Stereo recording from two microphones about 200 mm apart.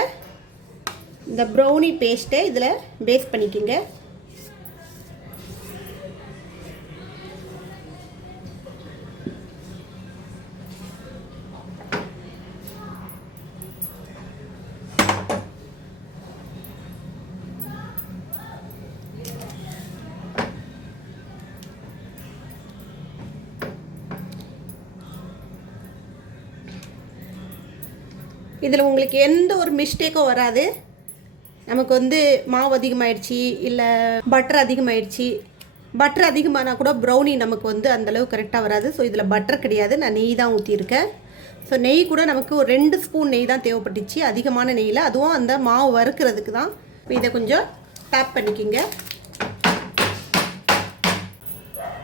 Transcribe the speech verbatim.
இந்த ப்ரௌனி பேஸ்ட்டை இதில் பேஸ்ட் பண்ணிக்கோங்க. இதில் உங்களுக்கு எந்த ஒரு மிஸ்டேக்கும் வராது. நமக்கு வந்து மாவு அதிகமாகிடுச்சி இல்லை பட்டர் அதிகமாகிடுச்சி, பட்டர் அதிகமானால் கூட ப்ரௌனி நமக்கு வந்து அந்தளவு கரெக்டாக வராது. ஸோ இதில் பட்டர் கிடையாது, நான் நெய் தான் ஊற்றியிருக்கேன். ஸோ நெய் கூட நமக்கு ஒரு ரெண்டு ஸ்பூன் நெய் தான் தேவைப்பட்டுச்சு, அதிகமான நெய்யில். அதுவும் அந்த மாவு வறுக்கிறதுக்கு தான். இதை கொஞ்சம் டேப் பண்ணிக்கிங்க.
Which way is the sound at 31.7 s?
50° right (ahead or behind).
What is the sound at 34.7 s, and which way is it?
A woman's voice, 45° right (ahead or behind).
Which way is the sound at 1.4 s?
35° right (ahead or behind).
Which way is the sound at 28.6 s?
45° right (ahead or behind).